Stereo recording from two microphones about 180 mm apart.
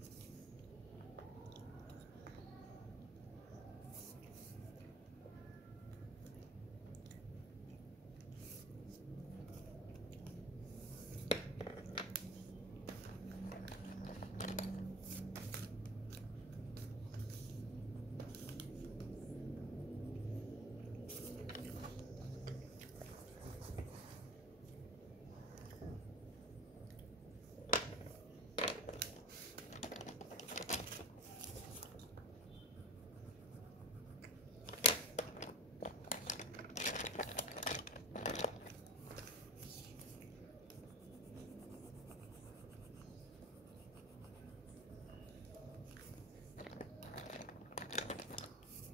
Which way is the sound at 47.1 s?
45° left (ahead or behind).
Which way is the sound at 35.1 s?
40° left (ahead or behind).